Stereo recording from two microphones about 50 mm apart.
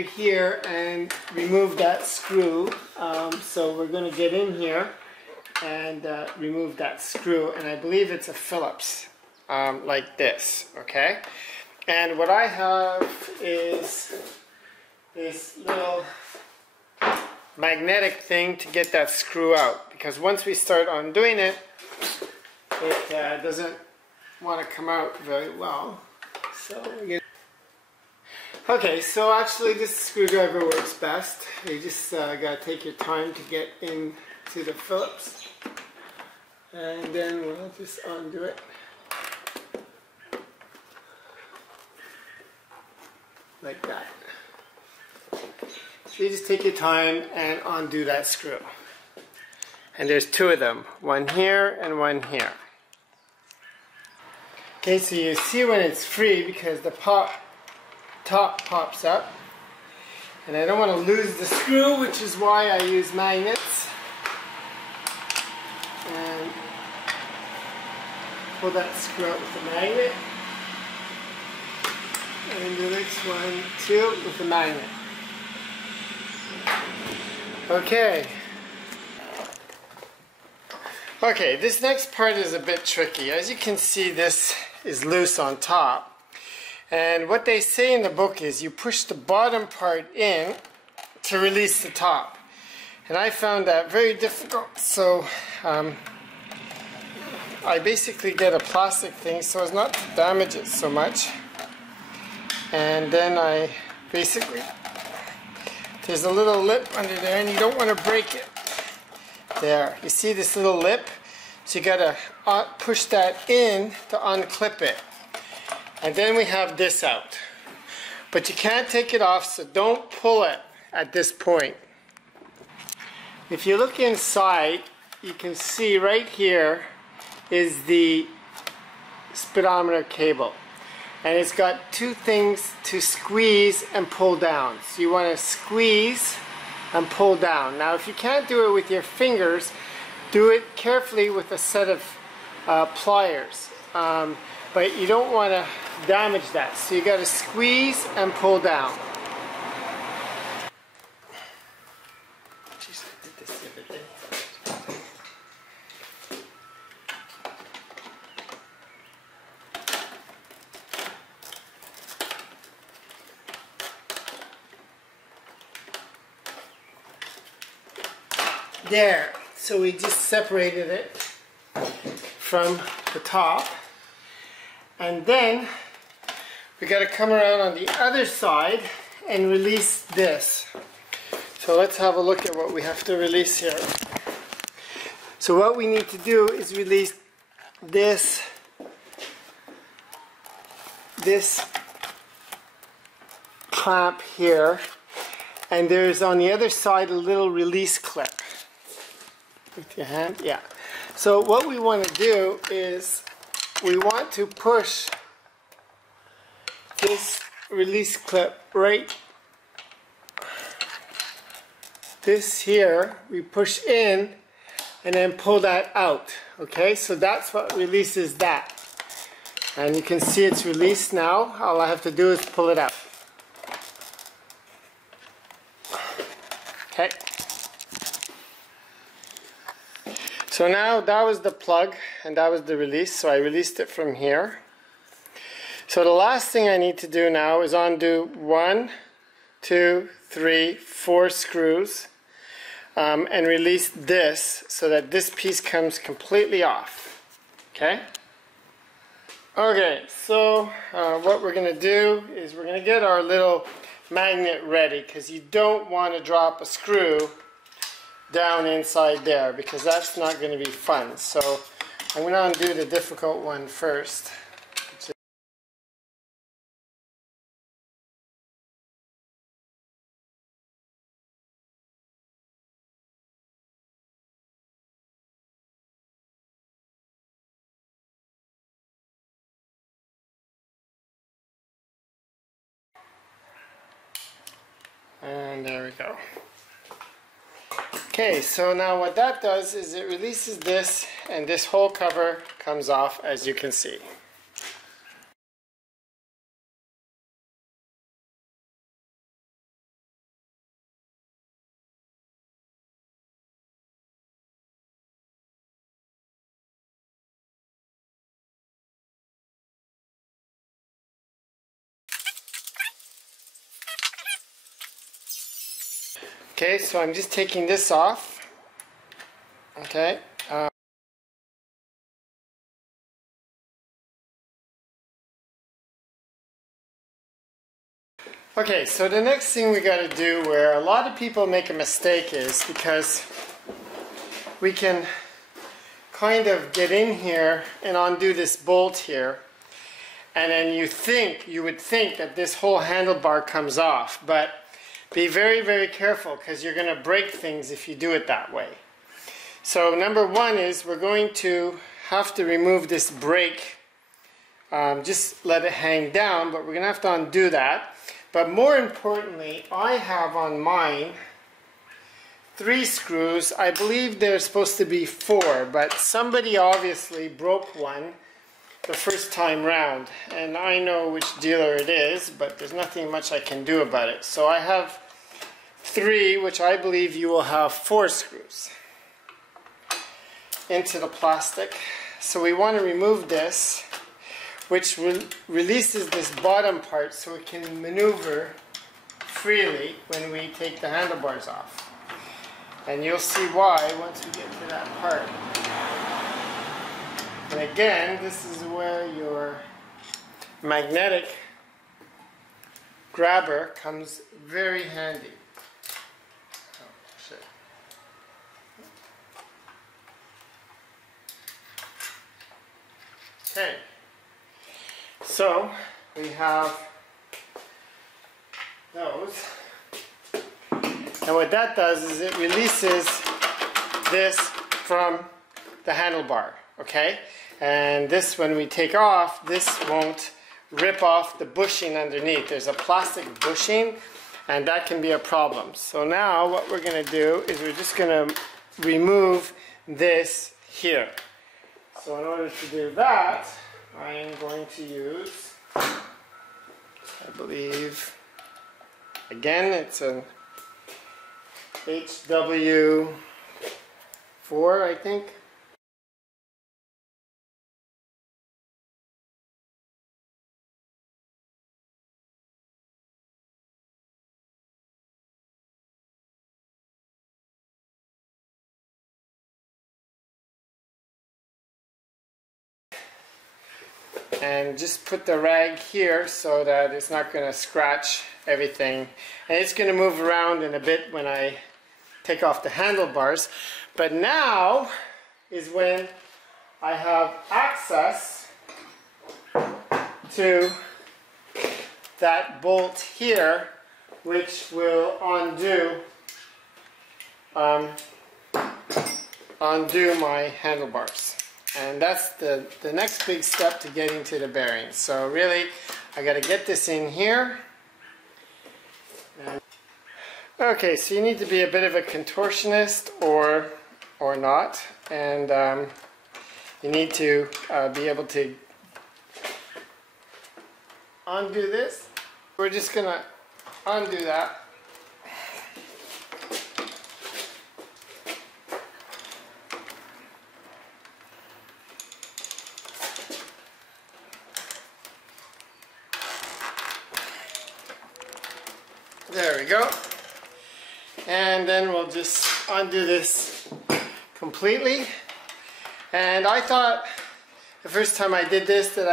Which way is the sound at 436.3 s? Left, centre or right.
Centre.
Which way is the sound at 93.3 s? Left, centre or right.
Centre.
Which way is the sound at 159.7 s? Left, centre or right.
Centre.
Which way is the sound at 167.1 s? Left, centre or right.
Centre.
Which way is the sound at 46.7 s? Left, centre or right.
Left.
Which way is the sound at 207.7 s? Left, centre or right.
Centre.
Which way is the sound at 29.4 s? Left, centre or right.
Left.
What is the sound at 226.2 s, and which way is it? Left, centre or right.
Coin, centre.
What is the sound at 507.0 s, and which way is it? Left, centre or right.
Speech, centre.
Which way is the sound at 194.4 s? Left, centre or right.
Centre.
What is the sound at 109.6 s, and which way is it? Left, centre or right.
Speech, centre.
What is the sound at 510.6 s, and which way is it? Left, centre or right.
Speech, left.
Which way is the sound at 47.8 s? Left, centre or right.
Left.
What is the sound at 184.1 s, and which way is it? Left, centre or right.
Walk, centre.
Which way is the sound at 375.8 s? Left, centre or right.
Centre.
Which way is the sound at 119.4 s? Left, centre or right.
Centre.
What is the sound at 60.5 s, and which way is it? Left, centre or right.
Speech, centre.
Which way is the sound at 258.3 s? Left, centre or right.
Centre.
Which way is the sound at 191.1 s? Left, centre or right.
Centre.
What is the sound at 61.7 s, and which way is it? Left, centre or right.
Speech, left.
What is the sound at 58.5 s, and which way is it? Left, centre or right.
Speech, centre.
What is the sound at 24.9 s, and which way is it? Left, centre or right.
Speech, centre.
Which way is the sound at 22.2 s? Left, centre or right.
Centre.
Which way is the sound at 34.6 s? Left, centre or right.
Centre.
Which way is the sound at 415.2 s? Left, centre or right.
Left.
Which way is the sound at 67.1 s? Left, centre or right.
Centre.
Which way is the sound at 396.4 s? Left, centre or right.
Centre.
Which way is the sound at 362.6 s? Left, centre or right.
Centre.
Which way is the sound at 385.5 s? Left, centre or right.
Centre.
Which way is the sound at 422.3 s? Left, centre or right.
Centre.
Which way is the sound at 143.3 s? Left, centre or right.
Centre.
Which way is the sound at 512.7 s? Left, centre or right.
Centre.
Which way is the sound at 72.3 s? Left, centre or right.
Centre.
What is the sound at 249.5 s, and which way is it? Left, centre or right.
Speech, centre.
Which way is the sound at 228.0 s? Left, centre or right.
Centre.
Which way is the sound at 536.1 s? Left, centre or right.
Centre.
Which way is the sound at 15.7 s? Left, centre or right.
Centre.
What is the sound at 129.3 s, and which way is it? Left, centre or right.
Speech, centre.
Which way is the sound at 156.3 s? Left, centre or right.
Left.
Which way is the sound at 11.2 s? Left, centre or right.
Centre.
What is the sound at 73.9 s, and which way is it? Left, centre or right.
Speech, left.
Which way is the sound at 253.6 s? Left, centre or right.
Centre.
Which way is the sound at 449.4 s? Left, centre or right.
Centre.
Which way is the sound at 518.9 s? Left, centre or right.
Centre.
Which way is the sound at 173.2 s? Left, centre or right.
Centre.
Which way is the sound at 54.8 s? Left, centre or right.
Centre.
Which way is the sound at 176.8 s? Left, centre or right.
Centre.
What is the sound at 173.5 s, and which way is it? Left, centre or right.
Speech, centre.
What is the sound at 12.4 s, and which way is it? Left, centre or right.
Speech, centre.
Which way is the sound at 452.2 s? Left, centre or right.
Left.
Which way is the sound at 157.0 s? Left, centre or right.
Centre.